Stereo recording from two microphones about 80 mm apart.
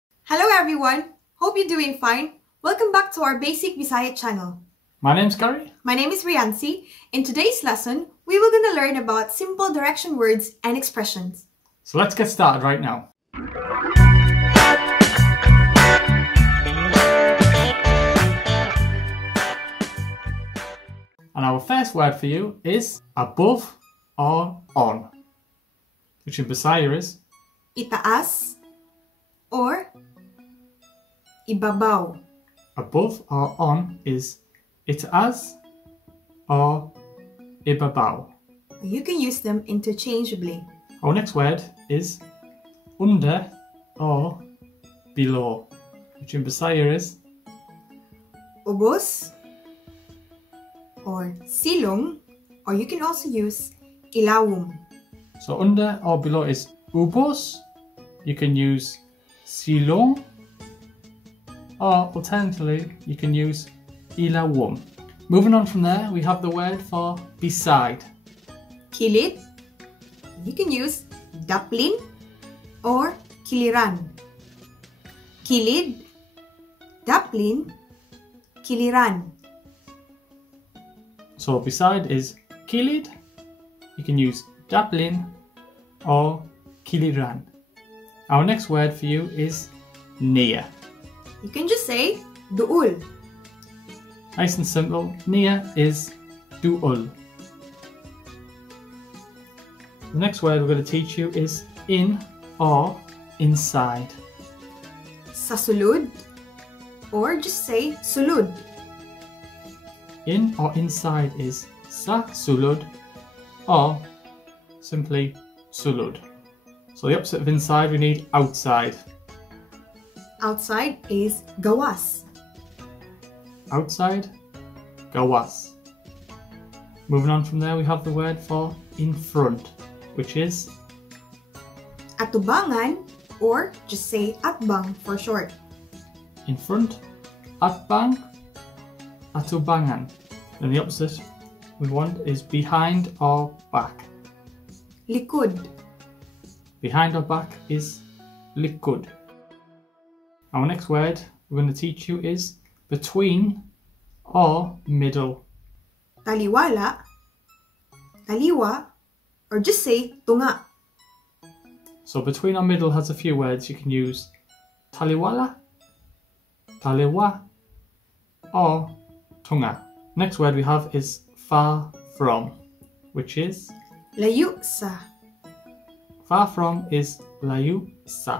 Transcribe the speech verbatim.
Hello everyone! Hope you're doing fine. Welcome back to our Basic Bisaya channel. My name is Kari. My name is Riancy. In today's lesson, we were going to learn about simple direction words and expressions. So let's get started right now. And our first word for you is above or on, which in Bisaya is itaas or ibabaw. Above or on is itaas or ibabaw. You can use them interchangeably. Our next word is under or below, which in Bisaya is ubos or silong, or you can also use ilawom. So under or below is ubos. You can use silong, or alternatively you can use ilawom. Moving on from there, we have the word for beside. Kilid. You can use daplin or kiliran. Kilid, daplin, kiliran. So beside is kilid. You can use daplin or kiliran. Our next word for you is near. You can just say duul. Nice and simple. Near is duul. The next word we're going to teach you is in or inside. Sasulud, or just say sulud. In or inside is sa sulud or simply sulud. So the opposite of inside, we need outside. Outside is gawas. Outside, gawas. Moving on from there, we have the word for in front, which is atubangan, or just say atbang for short. In front, atbang, atubangan. And the opposite we want is behind or back. Likud. Behind or back is likud. Our next word we're going to teach you is between or middle. Taliwala, taliwa, or just say tunga. So between or middle has a few words. You can use taliwala, taliwa, or tunga. Next word we have is far from, which is layu sa. Far from is layu sa.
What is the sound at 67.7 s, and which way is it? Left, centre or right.
Speech, centre.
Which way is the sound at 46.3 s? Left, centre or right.
Left.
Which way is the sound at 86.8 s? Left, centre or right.
Left.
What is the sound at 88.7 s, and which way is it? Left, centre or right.
Speech, centre.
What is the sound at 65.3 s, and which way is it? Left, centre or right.
Speech, left.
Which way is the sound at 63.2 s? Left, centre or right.
Centre.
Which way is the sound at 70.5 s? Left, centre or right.
Centre.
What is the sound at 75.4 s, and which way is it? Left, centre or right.
Speech, right.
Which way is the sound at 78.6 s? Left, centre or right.
Right.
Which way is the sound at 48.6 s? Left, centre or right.
Centre.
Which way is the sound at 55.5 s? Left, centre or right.
Left.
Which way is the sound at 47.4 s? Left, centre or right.
Centre.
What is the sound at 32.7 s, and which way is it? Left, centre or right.
Speech, left.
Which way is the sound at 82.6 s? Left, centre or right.
Left.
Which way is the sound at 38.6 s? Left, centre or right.
Centre.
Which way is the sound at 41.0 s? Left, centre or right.
Left.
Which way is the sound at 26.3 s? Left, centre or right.
Left.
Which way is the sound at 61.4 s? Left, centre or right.
Centre.